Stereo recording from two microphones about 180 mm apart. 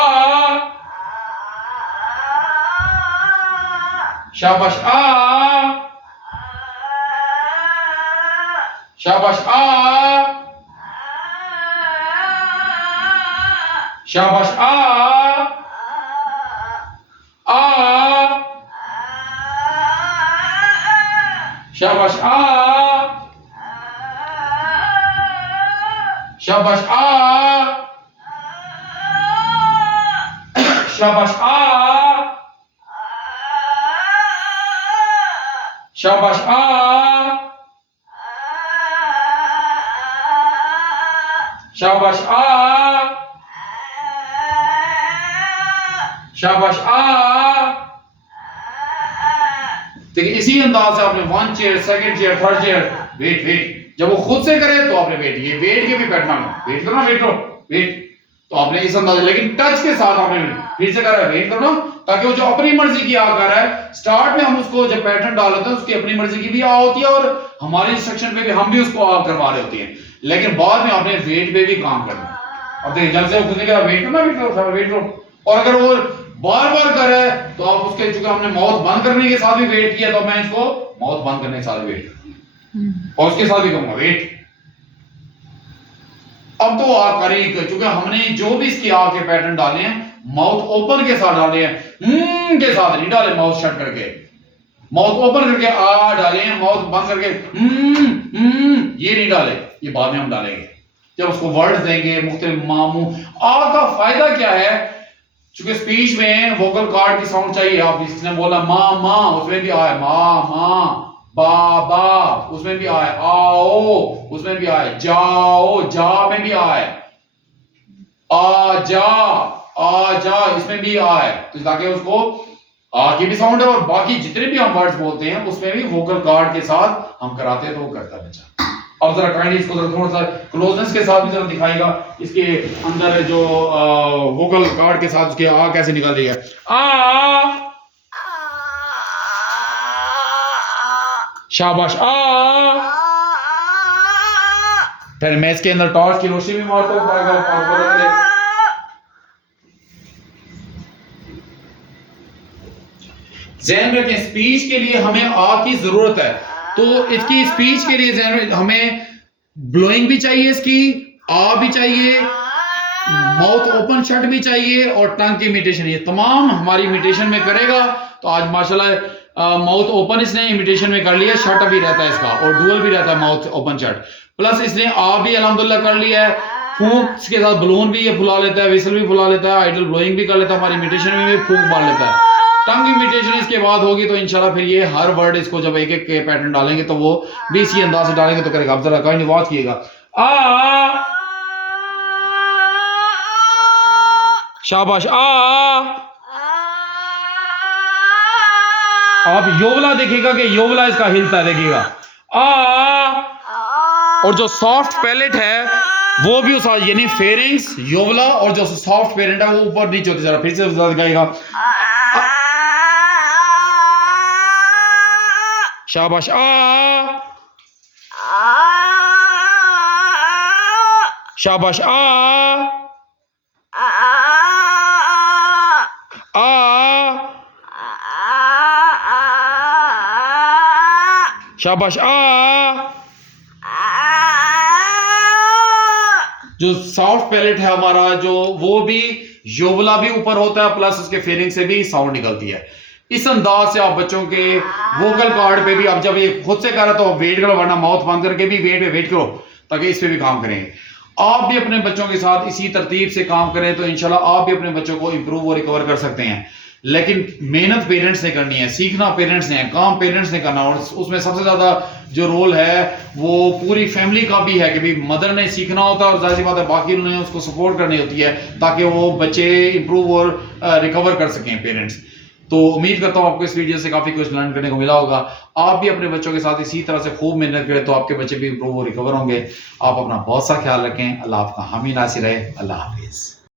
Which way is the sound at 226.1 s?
45° left (ahead or behind).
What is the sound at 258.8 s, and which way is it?
A man's voice, 25° left (ahead or behind).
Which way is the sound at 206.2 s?
45° left (ahead or behind).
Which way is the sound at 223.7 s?
10° left (ahead or behind).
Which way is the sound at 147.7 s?
15° left (ahead or behind).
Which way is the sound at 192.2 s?
15° left (ahead or behind).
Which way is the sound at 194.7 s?
35° left (ahead or behind).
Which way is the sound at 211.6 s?
10° left (ahead or behind).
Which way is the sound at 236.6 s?
40° left (ahead or behind).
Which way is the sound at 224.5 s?
10° left (ahead or behind).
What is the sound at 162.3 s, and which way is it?
Singing, 25° left (ahead or behind).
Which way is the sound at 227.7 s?
10° left (ahead or behind).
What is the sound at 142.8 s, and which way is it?
Singing, 20° left (ahead or behind).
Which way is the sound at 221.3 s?
45° left (ahead or behind).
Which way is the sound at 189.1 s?
15° left (ahead or behind).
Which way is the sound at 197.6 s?
10° left (ahead or behind).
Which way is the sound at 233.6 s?
10° left (ahead or behind).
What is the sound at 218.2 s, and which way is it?
Humming, 10° left (ahead or behind).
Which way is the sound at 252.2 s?
20° left (ahead or behind).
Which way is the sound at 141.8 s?
35° left (ahead or behind).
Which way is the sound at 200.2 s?
10° right (ahead or behind).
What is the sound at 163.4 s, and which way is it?
A man's voice, 50° left (ahead or behind).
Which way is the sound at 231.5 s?
45° left (ahead or behind).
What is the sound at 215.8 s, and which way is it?
Speech, 50° left (ahead or behind).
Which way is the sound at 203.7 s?
15° left (ahead or behind).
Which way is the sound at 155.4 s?
45° left (ahead or behind).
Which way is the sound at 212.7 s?
15° left (ahead or behind).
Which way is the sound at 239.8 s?
15° left (ahead or behind).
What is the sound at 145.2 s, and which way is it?
A man's voice, 50° left (ahead or behind).